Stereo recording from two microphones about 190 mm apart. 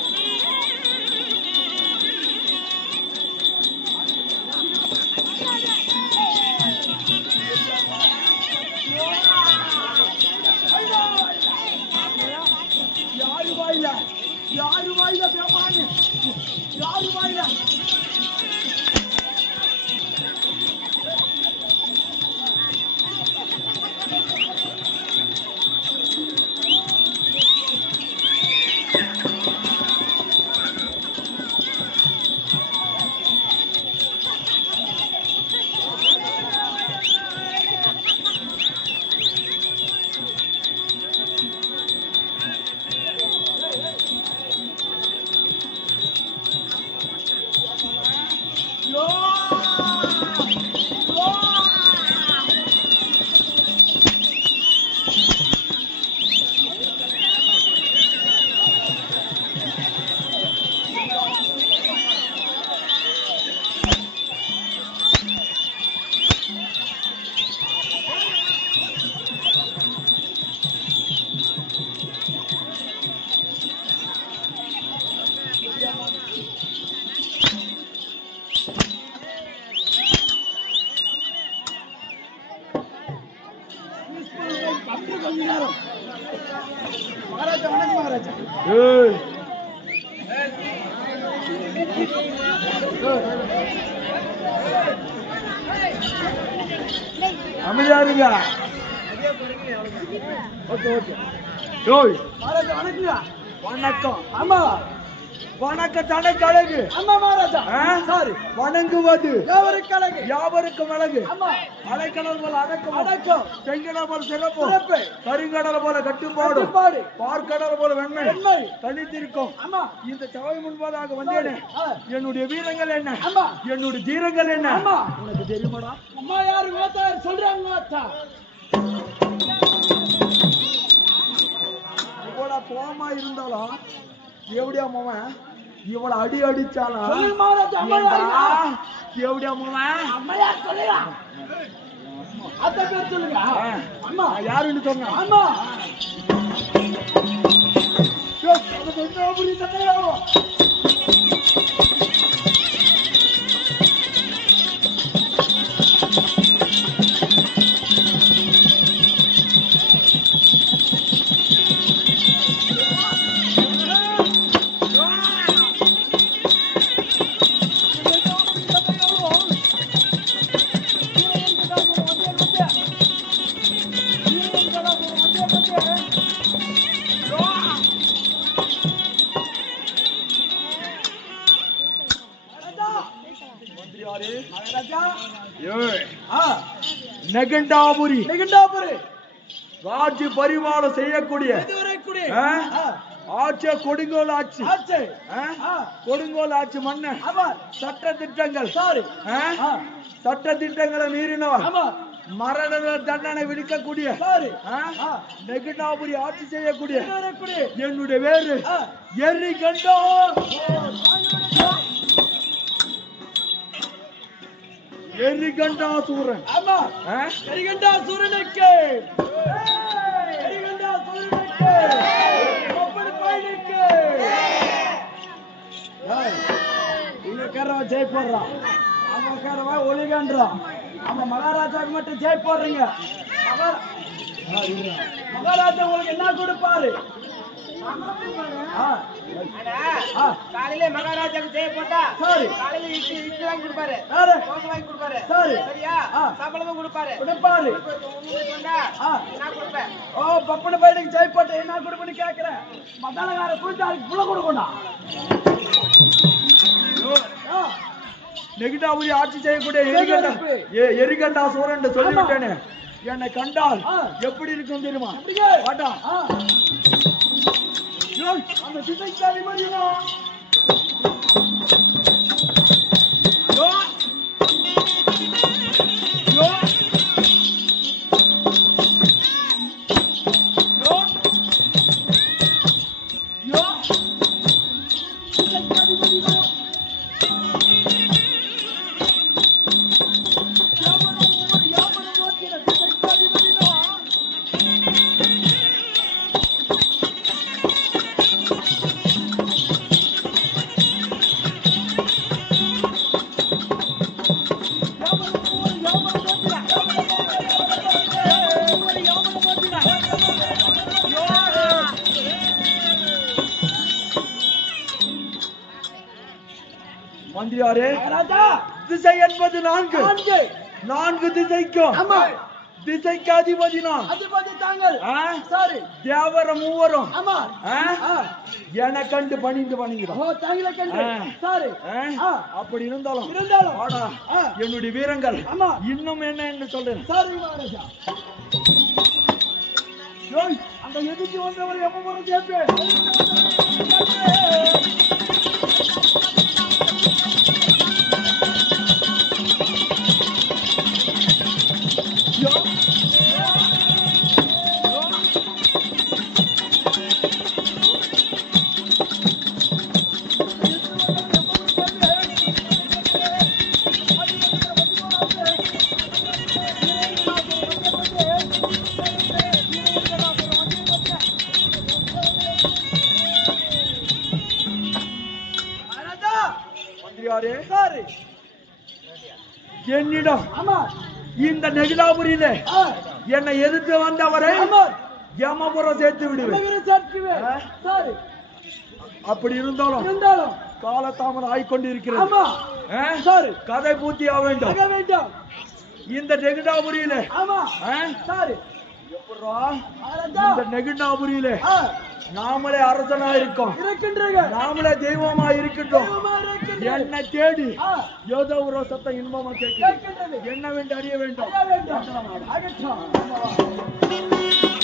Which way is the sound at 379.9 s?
5° left (ahead or behind).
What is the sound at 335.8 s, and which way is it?
A man's voice, 5° left (ahead or behind).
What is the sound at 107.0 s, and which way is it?
A man's voice, 20° right (ahead or behind).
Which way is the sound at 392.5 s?
5° left (ahead or behind).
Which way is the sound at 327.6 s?
10° left (ahead or behind).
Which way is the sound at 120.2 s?
5° left (ahead or behind).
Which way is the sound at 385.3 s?
10° left (ahead or behind).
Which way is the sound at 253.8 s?
Centre (ahead or behind).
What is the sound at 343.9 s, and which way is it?
A man's voice, 5° right (ahead or behind).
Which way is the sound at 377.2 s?
10° left (ahead or behind).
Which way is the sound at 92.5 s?
30° left (ahead or behind).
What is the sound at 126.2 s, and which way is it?
A man's voice, 35° right (ahead or behind).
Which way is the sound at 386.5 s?
30° right (ahead or behind).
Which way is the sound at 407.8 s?
20° right (ahead or behind).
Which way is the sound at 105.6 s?
5° left (ahead or behind).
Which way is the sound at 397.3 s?
20° right (ahead or behind).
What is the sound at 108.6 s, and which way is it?
A man's voice, 15° left (ahead or behind).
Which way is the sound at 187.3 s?
10° left (ahead or behind).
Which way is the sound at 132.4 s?
20° left (ahead or behind).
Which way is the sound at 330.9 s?
5° left (ahead or behind).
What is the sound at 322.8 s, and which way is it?
A man's voice, 5° left (ahead or behind).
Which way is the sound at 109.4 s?
20° right (ahead or behind).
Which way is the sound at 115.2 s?
5° left (ahead or behind).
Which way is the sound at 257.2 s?
10° left (ahead or behind).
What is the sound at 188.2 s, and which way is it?
A man's voice, 20° left (ahead or behind).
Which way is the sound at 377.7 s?
15° right (ahead or behind).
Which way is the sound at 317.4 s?
10° left (ahead or behind).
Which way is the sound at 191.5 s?
40° left (ahead or behind).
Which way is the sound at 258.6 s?
5° left (ahead or behind).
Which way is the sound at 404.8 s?
15° left (ahead or behind).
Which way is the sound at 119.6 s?
20° right (ahead or behind).